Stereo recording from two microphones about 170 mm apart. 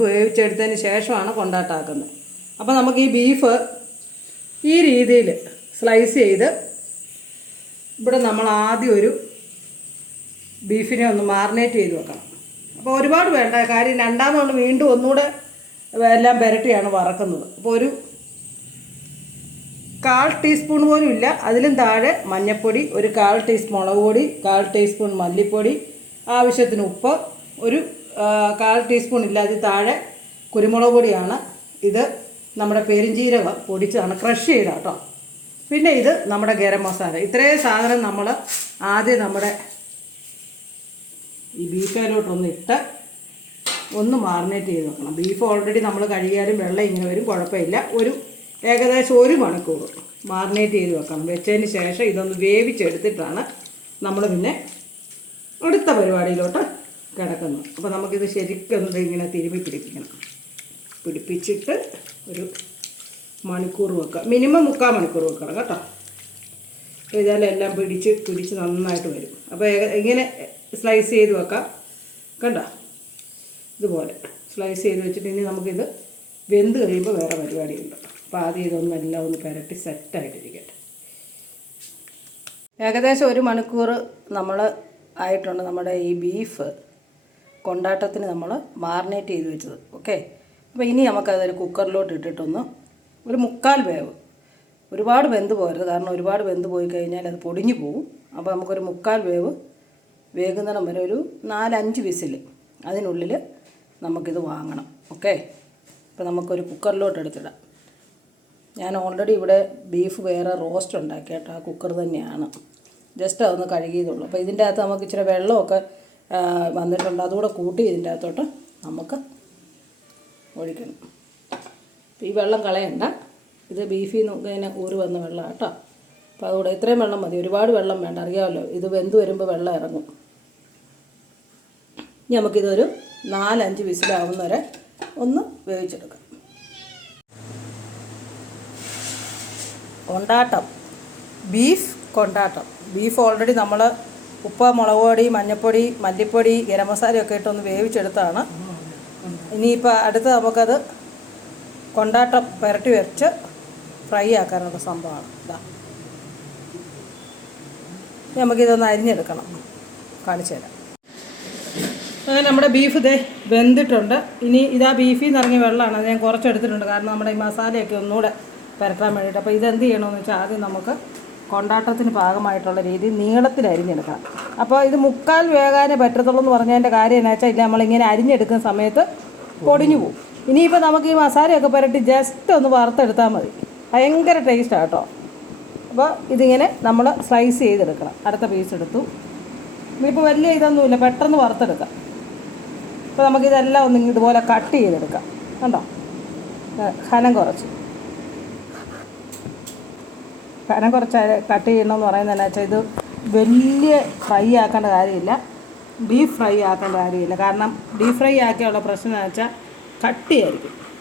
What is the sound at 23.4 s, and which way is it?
Speech, 15° right (ahead or behind).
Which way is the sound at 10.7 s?
5° right (ahead or behind).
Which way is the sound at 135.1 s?
15° right (ahead or behind).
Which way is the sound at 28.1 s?
35° right (ahead or behind).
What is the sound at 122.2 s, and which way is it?
Speech, 10° right (ahead or behind).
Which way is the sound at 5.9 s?
5° right (ahead or behind).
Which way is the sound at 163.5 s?
30° left (ahead or behind).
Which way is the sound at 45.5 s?
20° left (ahead or behind).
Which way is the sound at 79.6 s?
5° left (ahead or behind).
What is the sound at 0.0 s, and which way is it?
A woman's voice, 25° right (ahead or behind).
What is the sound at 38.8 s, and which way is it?
Speech, 20° right (ahead or behind).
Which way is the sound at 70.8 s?
5° left (ahead or behind).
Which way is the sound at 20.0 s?
20° right (ahead or behind).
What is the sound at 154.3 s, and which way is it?
A woman's voice, 20° left (ahead or behind).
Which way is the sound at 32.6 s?
25° right (ahead or behind).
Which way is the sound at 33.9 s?
10° right (ahead or behind).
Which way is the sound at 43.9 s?
15° left (ahead or behind).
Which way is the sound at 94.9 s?
10° right (ahead or behind).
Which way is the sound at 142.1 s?
15° left (ahead or behind).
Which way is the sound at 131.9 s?
10° right (ahead or behind).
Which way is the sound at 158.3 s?
15° left (ahead or behind).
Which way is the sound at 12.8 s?
20° right (ahead or behind).